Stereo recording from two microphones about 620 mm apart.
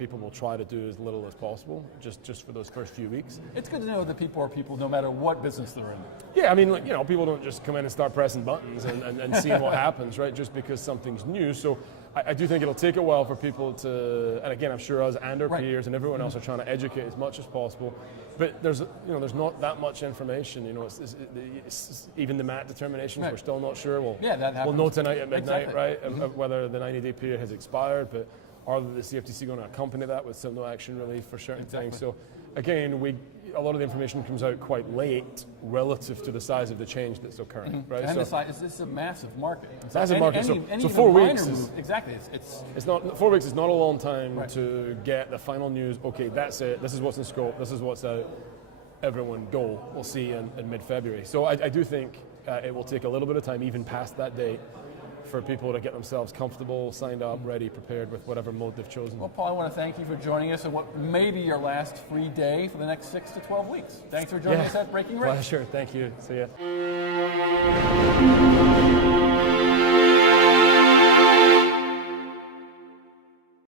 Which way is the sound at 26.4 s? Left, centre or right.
Right.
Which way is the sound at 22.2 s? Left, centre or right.
Right.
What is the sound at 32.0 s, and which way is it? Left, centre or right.
A man's voice, right.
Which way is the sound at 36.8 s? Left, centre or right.
Right.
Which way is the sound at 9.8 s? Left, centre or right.
Right.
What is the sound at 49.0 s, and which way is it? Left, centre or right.
Speech, right.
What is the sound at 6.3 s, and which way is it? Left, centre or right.
A man's voice, right.